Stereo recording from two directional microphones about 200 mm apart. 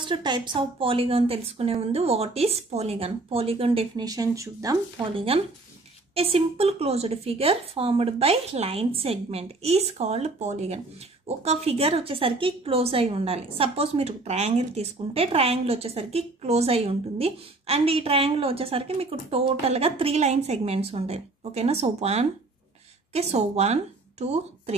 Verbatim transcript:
Types of polygon తెలుసుకునే ముందు what is polygon polygon definition చూద్దాం. Polygon a simple closed figure formed by line segment is called polygon. ఒక figure వచ్చేసరికి close అయి ఉండాలి. Suppose మీరు ట్రయాంగిల్ తీసుకుంటే ట్రయాంగిల్ వచ్చేసరికి క్లోజ్ అయి ఉంటుంది అండ్ ఈ ట్రయాంగిల్ వచ్చేసరికి మీకు టోటల్గా త్రీ లైన్ సెగ్మెంట్స్ ఉంటాయి. ఓకేనా? So one okay so one two three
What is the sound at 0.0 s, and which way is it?
A woman's voice, 25° right (ahead or behind).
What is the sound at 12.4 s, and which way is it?
Speech, 30° right (ahead or behind).